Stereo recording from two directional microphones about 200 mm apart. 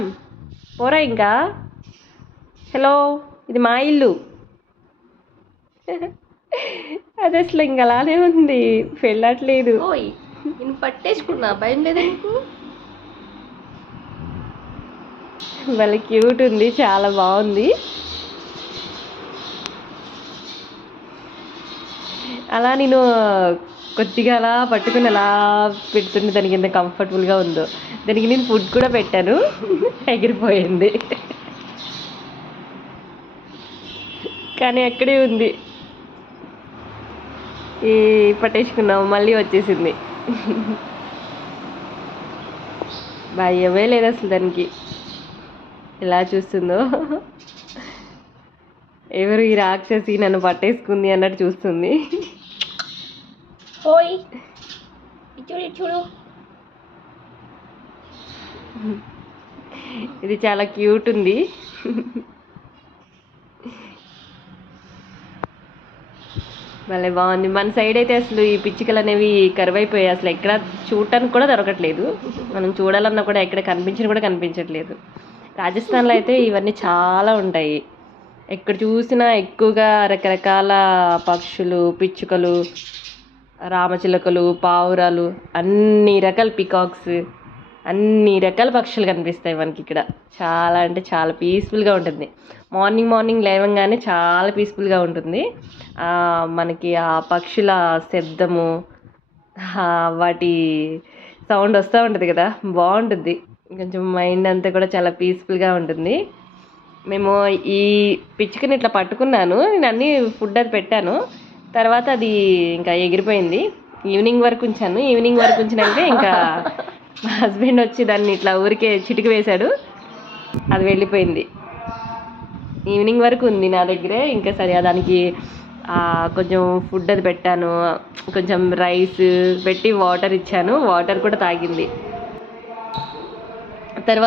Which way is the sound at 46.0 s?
5° left (ahead or behind).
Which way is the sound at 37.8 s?
5° left (ahead or behind).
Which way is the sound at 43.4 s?
5° left (ahead or behind).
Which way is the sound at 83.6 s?
Centre (ahead or behind).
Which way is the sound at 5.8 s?
5° left (ahead or behind).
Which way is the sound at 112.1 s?
Centre (ahead or behind).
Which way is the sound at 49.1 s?
10° left (ahead or behind).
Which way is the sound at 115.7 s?
5° right (ahead or behind).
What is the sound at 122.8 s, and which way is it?
Speech, centre (ahead or behind).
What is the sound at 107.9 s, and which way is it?
Speech, 30° right (ahead or behind).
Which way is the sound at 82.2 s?
40° right (ahead or behind).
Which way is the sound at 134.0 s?
5° left (ahead or behind).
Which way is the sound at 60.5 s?
5° right (ahead or behind).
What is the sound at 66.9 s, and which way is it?
Speech, 10° left (ahead or behind).